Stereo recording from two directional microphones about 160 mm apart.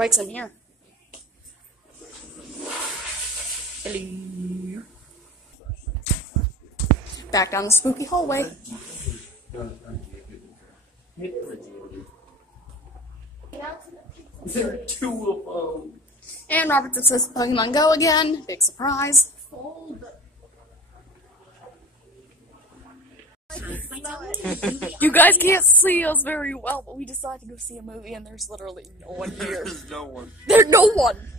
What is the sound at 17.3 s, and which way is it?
A woman's voice, 25° left (ahead or behind).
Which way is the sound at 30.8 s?
Centre (ahead or behind).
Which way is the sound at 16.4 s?
10° left (ahead or behind).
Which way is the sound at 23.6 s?
10° right (ahead or behind).